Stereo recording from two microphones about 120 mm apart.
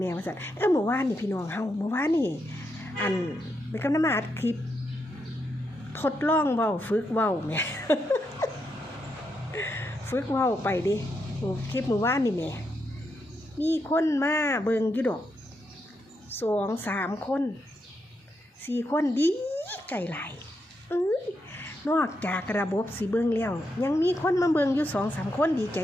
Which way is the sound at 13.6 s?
20° left (ahead or behind).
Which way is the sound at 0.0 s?
20° left (ahead or behind).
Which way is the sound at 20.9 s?
20° left (ahead or behind).